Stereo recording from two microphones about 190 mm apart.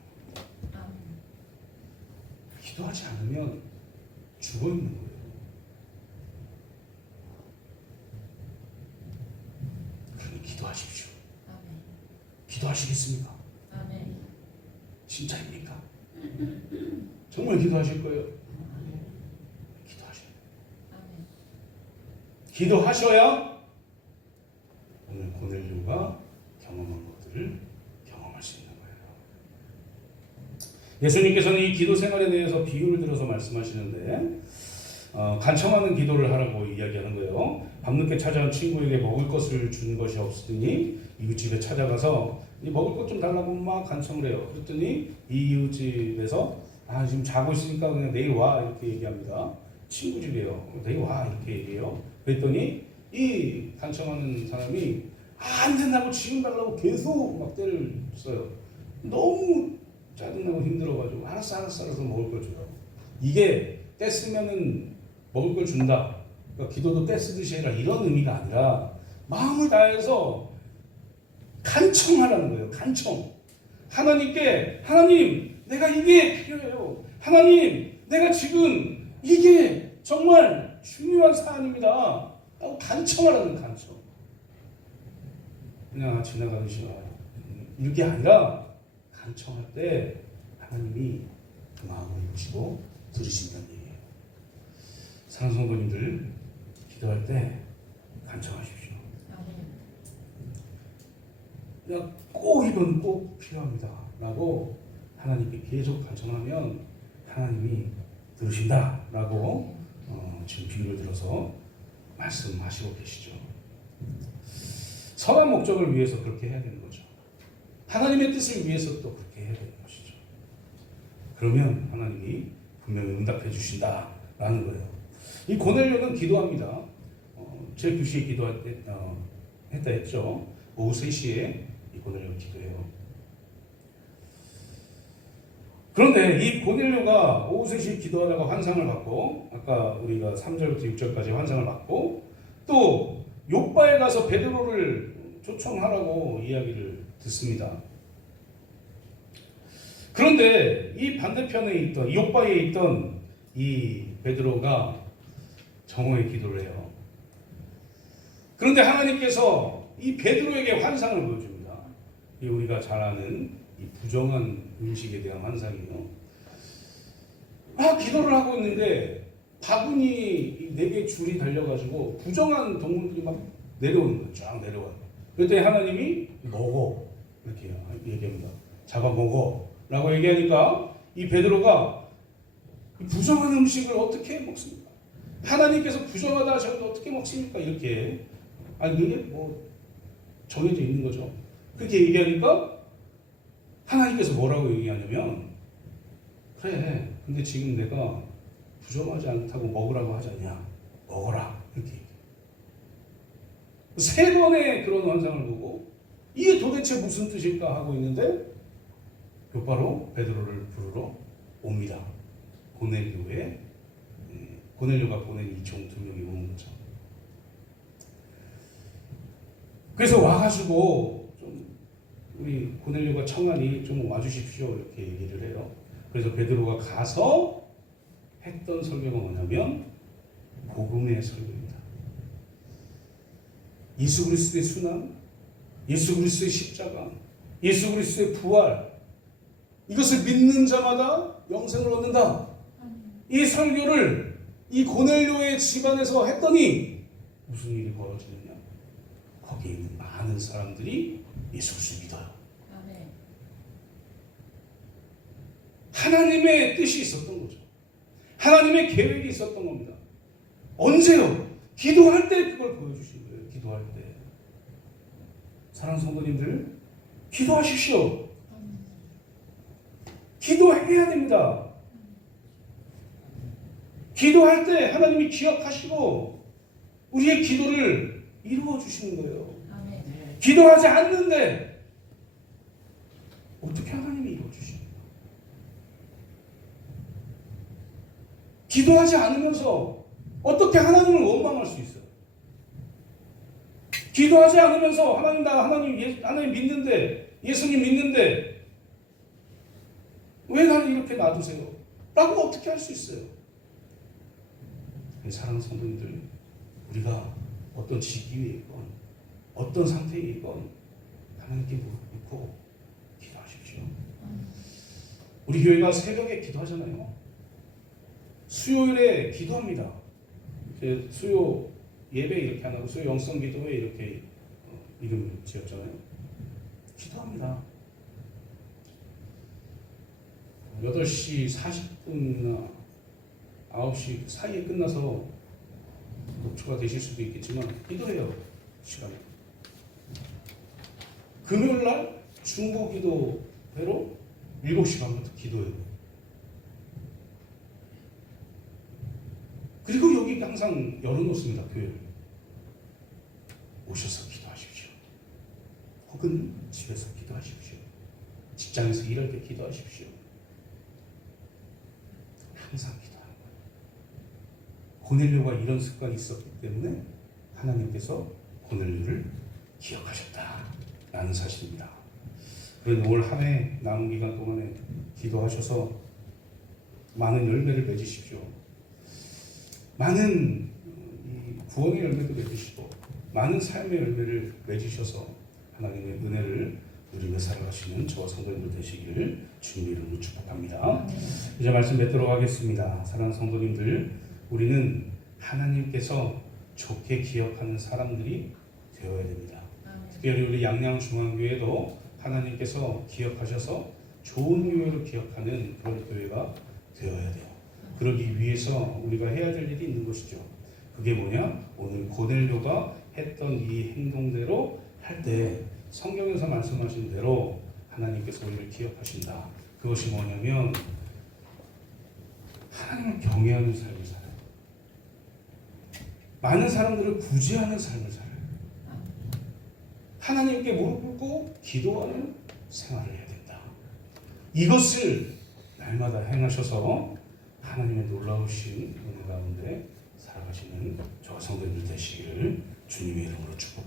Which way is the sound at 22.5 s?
45° right (ahead or behind).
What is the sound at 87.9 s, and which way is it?
A woman's voice, 45° right (ahead or behind).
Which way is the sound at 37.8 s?
45° right (ahead or behind).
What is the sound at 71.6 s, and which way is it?
A woman's voice, 45° right (ahead or behind).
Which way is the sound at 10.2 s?
40° right (ahead or behind).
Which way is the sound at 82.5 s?
40° right (ahead or behind).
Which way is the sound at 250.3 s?
40° right (ahead or behind).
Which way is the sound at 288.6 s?
45° right (ahead or behind).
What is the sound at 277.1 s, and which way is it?
A man's voice, 40° right (ahead or behind).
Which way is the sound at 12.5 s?
40° right (ahead or behind).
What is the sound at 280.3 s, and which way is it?
Speech, 40° right (ahead or behind).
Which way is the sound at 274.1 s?
40° right (ahead or behind).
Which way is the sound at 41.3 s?
40° right (ahead or behind).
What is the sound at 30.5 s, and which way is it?
A man's voice, 40° right (ahead or behind).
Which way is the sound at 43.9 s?
45° right (ahead or behind).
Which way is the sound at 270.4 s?
45° right (ahead or behind).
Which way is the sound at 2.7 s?
45° right (ahead or behind).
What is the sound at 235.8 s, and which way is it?
A woman's voice, 40° right (ahead or behind).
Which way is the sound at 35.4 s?
40° right (ahead or behind).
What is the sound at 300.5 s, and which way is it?
A woman's voice, 40° right (ahead or behind).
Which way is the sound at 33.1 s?
40° right (ahead or behind).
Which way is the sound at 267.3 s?
40° right (ahead or behind).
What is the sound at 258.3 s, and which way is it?
A man's voice, 45° right (ahead or behind).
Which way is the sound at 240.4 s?
40° right (ahead or behind).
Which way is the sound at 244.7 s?
40° right (ahead or behind).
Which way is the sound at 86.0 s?
45° right (ahead or behind).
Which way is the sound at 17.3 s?
45° right (ahead or behind).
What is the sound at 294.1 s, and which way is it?
Speech, 40° right (ahead or behind).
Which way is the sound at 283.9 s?
45° right (ahead or behind).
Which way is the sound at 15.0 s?
40° right (ahead or behind).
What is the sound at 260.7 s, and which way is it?
A man's voice, 40° right (ahead or behind).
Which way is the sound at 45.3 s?
45° right (ahead or behind).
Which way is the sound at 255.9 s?
45° right (ahead or behind).